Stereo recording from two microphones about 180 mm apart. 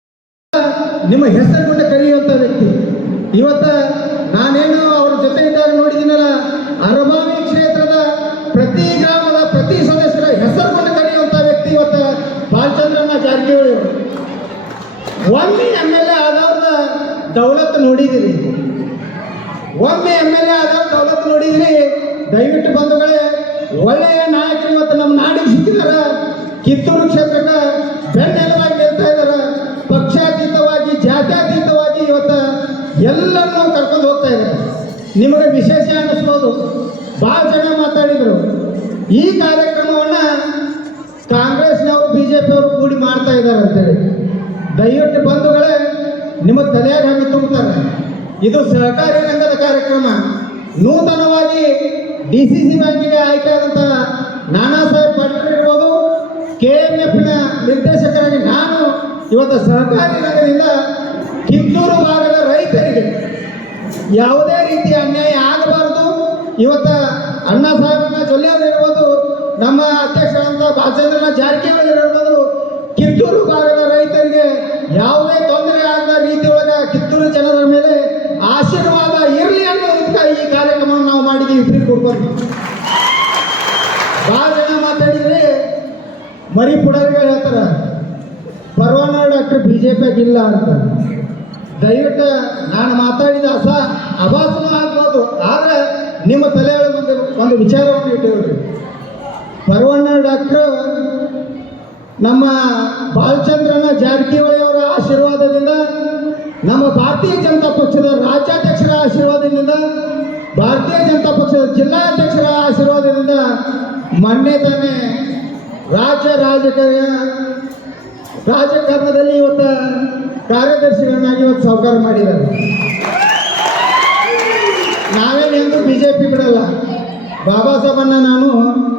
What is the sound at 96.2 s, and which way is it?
A man's voice, 45° left (ahead or behind).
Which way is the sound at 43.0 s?
45° left (ahead or behind).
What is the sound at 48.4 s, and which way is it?
A woman's voice, 45° left (ahead or behind).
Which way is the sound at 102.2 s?
45° left (ahead or behind).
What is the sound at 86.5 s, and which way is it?
A man's voice, 45° left (ahead or behind).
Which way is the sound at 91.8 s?
45° left (ahead or behind).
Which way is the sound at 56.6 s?
45° left (ahead or behind).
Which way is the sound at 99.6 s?
45° left (ahead or behind).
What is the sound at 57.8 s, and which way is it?
A woman's voice, 45° left (ahead or behind).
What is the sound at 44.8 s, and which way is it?
A woman's voice, 45° left (ahead or behind).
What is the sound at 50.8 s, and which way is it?
A woman's voice, 45° left (ahead or behind).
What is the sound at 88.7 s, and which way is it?
A man's voice, 45° left (ahead or behind).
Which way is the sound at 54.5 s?
45° left (ahead or behind).